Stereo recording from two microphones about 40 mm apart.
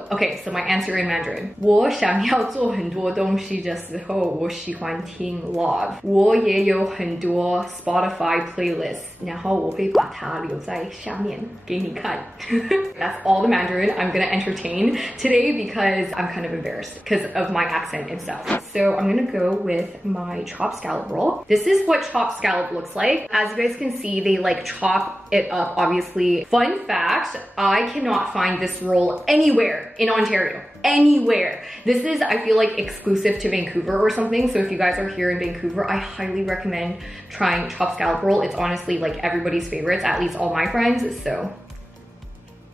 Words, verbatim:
Okay, so my answer in Mandarin. 我想要做很多东西的时候，我喜欢听 log。我也有很多 Spotify playlist， 然后我会把它留在下面给你看。That's all the Mandarin I'm gonna entertain today because I'm kind of embarrassed because of my accent and stuff. So I'm gonna go with my chopped scallop roll. This is what chopped scallop looks like. As you guys can see, they like chop it up, obviously. Fun fact, I cannot find this roll anywhere in Ontario. Anywhere. This is, I feel like, exclusive to Vancouver or something. So if you guys are here in Vancouver, I highly recommend trying chopped scallop roll. It's honestly like everybody's favorites, at least all my friends. So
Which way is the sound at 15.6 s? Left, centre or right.
Centre.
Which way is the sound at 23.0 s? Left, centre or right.
Right.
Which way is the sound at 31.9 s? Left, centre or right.
Centre.